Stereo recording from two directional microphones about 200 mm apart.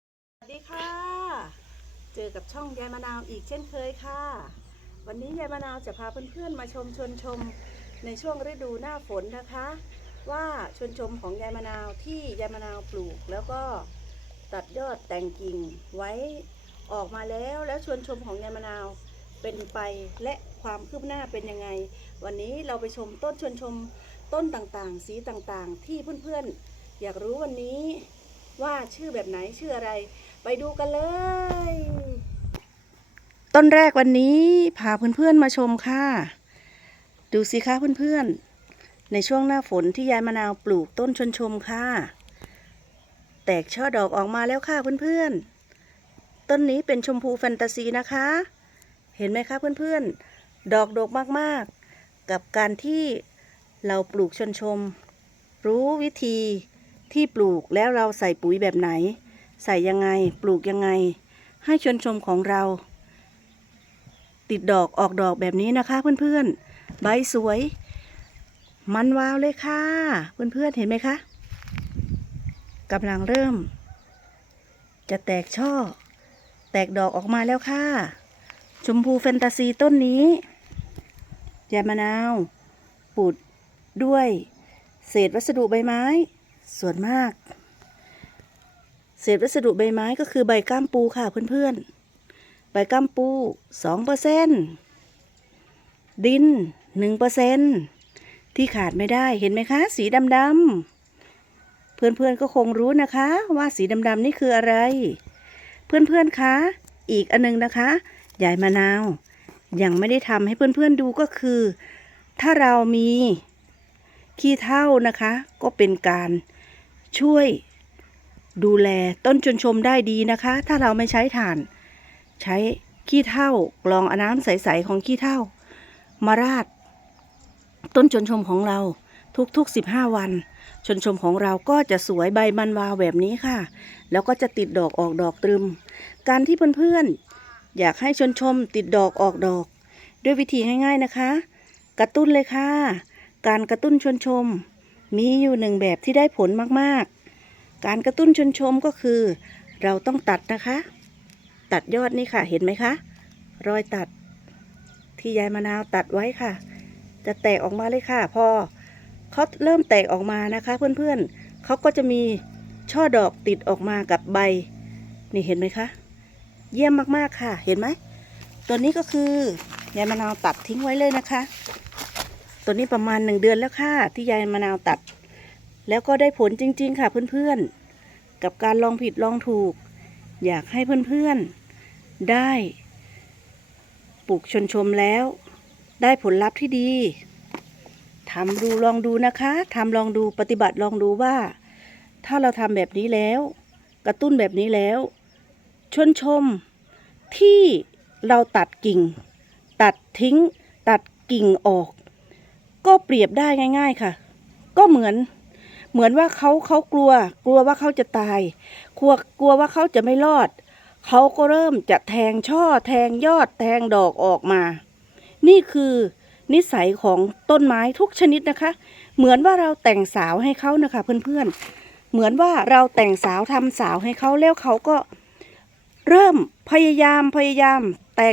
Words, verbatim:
สวัสดีค่ะเจอกับช่องยายมะนาวอีกเช่นเคยค่ะวันนี้ยายมะนาวจะพาเพื่อนๆมาชมชวนชมในช่วงฤดูหน้าฝนนะคะว่าชวนชมของยายมะนาวที่ยายมะนาวปลูกแล้วก็ตัดยอดแต่งกิ่งไว้ออกมาแล้วแล้วชวนชมของยายมะนาวเป็นไปและความคืบหน้าเป็นยังไงวันนี้เราไปชมต้นชวนชมต้นต่างๆสีต่างๆที่เพื่อนๆอยากรู้วันนี้ว่าชื่อแบบไหนชื่ออะไรไปดูกันเลยต้นแรกวันนี้พาเพื่อนๆมาชมค่ะดูสิคะเพื่อนๆในช่วงหน้าฝนที่ยายมะนาวปลูกต้นชวนชมค่ะแตกช่อดอกออกมาแล้วค่ะเพื่อนๆต้นนี้เป็นชมพูแฟนตาซีนะคะเห็นไหมคะเพื่อนๆดอกดกมากๆกับการที่เราปลูกชวนชมรู้วิธีที่ปลูกแล้วเราใส่ปุ๋ยแบบไหนใส่ยังไงปลูกยังไงให้ชวนชมของเราติดดอกออกดอกแบบนี้นะคะเพื่อนๆใบสวยมันวาวเลยค่ะเพื่อนๆเห็นไหมคะกำลังเริ่มจะแตกช่อแตกดอกออกมาแล้วค่ะชมพูแฟนตาซีต้นนี้ยายมะนาวปลูกด้วยเศษวัสดุใบไม้ส่วนมากเศษวัสดุใบไม้ก็คือใบก้ามปูค่ะเพื่อนๆใบก้ามปู สองเปอร์เซ็นต์ ดิน หนึ่งเปอร์เซ็นต์ ที่ขาดไม่ได้เห็นไหมคะสีดำๆเพื่อนๆก็คงรู้นะคะว่าสีดำๆนี่คืออะไรเพื่อนๆคะอีกอันนึงนะคะยายมะนาวยังไม่ได้ทำให้เพื่อนๆดูก็คือถ้าเรามีขี้เถ้านะคะก็เป็นการช่วยดูแลต้นชวนชมได้ดีนะคะถ้าเราไม่ใช้ถ่านใช้ขี้เถ้ากรองน้ำใสๆของขี้เถ้ามาราดต้นชวนชมของเราทุกๆสิบห้าวันชวนชมของเราก็จะสวยใบมันวาวแบบนี้ค่ะแล้วก็จะติดดอกออกดอกตรึมการที่เพื่อนๆอยากให้ชวนชมติดดอกออกดอกด้วยวิธีง่ายๆนะคะกระตุ้นเลยค่ะการกระตุ้นชวนชมมีอยู่หนึ่งแบบที่ได้ผลมากๆการกระตุ้นชวนชมก็คือเราต้องตัดนะคะตัดยอดนี่ค่ะเห็นไหมคะรอยตัดที่ยายมะนาวตัดไว้ค่ะจะแตกออกมาเลยค่ะพอเขาเริ่มแตกออกมานะคะเพื่อนๆเขาก็จะมีช่อดอกติดออกมากับใบนี่เห็นไหมคะเยี่ยมมากๆค่ะเห็นไหมตัวนี้ก็คือยายมะนาวตัดทิ้งไว้เลยนะคะตัวนี้ประมาณหนึ่งเดือนแล้วค่ะที่ยายมะนาวตัดแล้วก็ได้ผลจริงๆค่ะเพื่อนๆกับการลองผิดลองถูกอยากให้เพื่อนๆได้ปลูกชวนชมแล้วได้ผลลัพธ์ที่ดีทำดูลองดูนะคะทำลองดูปฏิบัติลองดูว่าถ้าเราทำแบบนี้แล้วกระตุ้นแบบนี้แล้วชวนชมที่เราตัดกิ่งตัดทิ้งตัดกิ่งออกก็เปรียบได้ง่ายๆค่ะก็เหมือนเหมือนว่าเขาเขากลัวกลัวว่าเขาจะตายกลัวกลัวว่าเขาจะไม่รอดเขาก็เริ่มจะแทงช่อแทงยอดแทงดอกออกมานี่คือนิสัยของต้นไม้ทุกชนิดนะคะเหมือนว่าเราแต่งสาวให้เขานะคะเพื่อนๆเหมือนว่าเราแต่งสาวทำสาวให้เขาแล้วเขาก็เริ่มพยายามพยายามแตก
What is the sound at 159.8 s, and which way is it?
Speech, 10° left (ahead or behind).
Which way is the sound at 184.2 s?
10° right (ahead or behind).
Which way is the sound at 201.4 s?
Centre (ahead or behind).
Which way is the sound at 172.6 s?
10° left (ahead or behind).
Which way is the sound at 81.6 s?
5° left (ahead or behind).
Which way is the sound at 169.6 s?
5° right (ahead or behind).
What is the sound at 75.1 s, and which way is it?
Speech, 5° left (ahead or behind).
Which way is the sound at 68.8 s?
5° left (ahead or behind).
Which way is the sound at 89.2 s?
15° left (ahead or behind).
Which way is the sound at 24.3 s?
15° left (ahead or behind).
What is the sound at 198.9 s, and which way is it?
Speech, 5° left (ahead or behind).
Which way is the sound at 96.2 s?
10° left (ahead or behind).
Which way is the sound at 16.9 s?
5° left (ahead or behind).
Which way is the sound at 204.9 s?
Centre (ahead or behind).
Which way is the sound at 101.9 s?
5° left (ahead or behind).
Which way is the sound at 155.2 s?
10° left (ahead or behind).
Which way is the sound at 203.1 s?
Centre (ahead or behind).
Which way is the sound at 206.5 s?
5° left (ahead or behind).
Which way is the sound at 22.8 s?
5° left (ahead or behind).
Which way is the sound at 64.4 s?
Centre (ahead or behind).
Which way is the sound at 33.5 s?
Centre (ahead or behind).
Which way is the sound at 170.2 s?
5° right (ahead or behind).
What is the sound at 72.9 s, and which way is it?
Speech, 5° left (ahead or behind).